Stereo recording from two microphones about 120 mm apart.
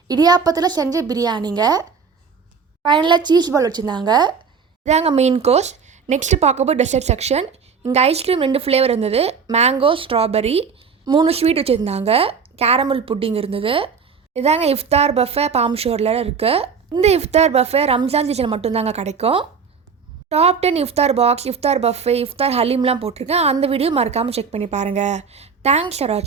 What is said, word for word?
இடியாப்பத்தில் செஞ்ச பிரியாணிங்க. ஃபைனலாக cheese ball வச்சுருந்தாங்க. இதாங்க மெயின் கோர்ஸ். நெக்ஸ்ட்டு பார்க்கும்போது டெசர்ட் செக்ஷன். இங்கே ஐஸ்கிரீம் ரெண்டு ஃப்ளேவர் இருந்தது, மேங்கோ ஸ்ட்ராபெரி. மூணு ஸ்வீட் வச்சுருந்தாங்க, கேரமல் புட்டிங் இருந்தது. இதாங்க இஃப்தார் பஃபே பாம் ஷோரில் இருக்குது. இந்த இஃப்தார் பஃபே ரம்ஜான் சீசன் மட்டும்தாங்க கிடைக்கும். டாப் டென் இஃப்தார் பாக்ஸ், இஃப்தார் பஃபே, இஃப்தார் ஹலீம்லாம் போட்டிருக்கேன். அந்த வீடியோ மறக்காமல் செக் பண்ணி பாருங்கள். தேங்க்ஸ் ஃபார் வாட்சிங்.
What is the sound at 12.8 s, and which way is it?
A woman's voice, 50° right (ahead or behind).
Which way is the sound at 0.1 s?
35° right (ahead or behind).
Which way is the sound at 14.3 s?
60° right (ahead or behind).